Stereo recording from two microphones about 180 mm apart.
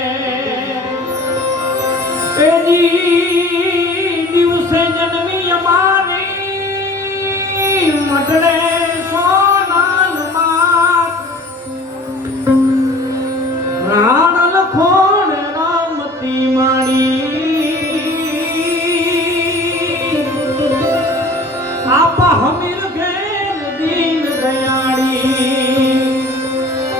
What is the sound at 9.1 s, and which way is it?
Music, 15° right (ahead or behind).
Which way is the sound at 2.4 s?
15° right (ahead or behind).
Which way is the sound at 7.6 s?
15° right (ahead or behind).